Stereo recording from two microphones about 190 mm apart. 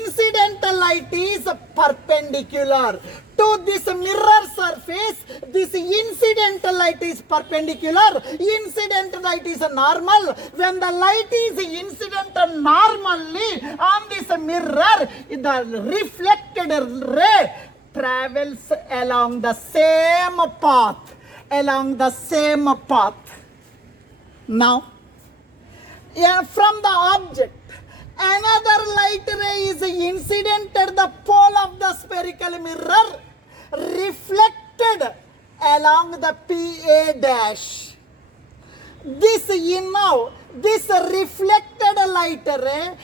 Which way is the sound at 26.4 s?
25° left (ahead or behind).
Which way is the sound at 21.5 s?
Centre (ahead or behind).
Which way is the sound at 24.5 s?
25° left (ahead or behind).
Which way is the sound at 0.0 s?
20° left (ahead or behind).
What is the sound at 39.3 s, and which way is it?
Speech, 25° left (ahead or behind).